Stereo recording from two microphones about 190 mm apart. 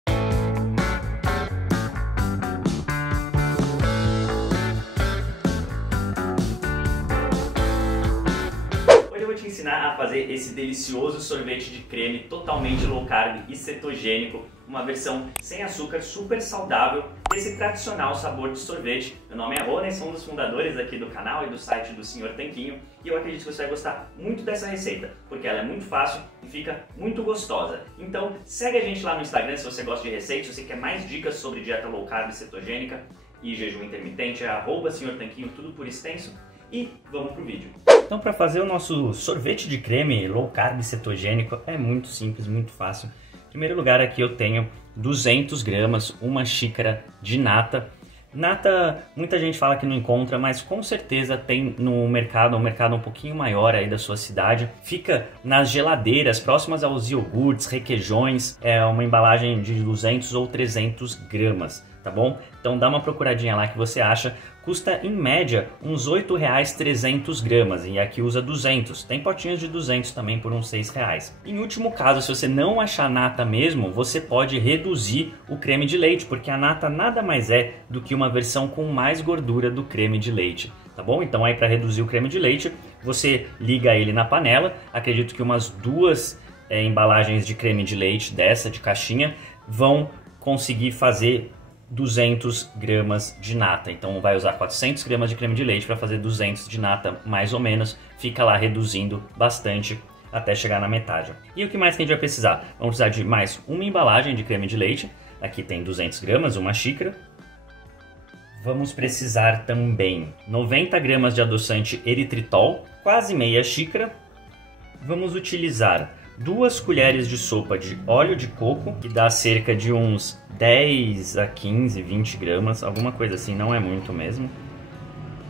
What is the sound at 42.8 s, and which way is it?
Speech, 35° right (ahead or behind).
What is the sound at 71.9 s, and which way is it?
Speech, 30° right (ahead or behind).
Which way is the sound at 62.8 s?
30° right (ahead or behind).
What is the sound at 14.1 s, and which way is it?
Speech, 5° right (ahead or behind).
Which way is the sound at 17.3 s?
Centre (ahead or behind).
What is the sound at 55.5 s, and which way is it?
Speech, 35° right (ahead or behind).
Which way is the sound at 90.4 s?
40° right (ahead or behind).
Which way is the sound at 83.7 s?
35° right (ahead or behind).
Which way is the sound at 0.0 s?
Centre (ahead or behind).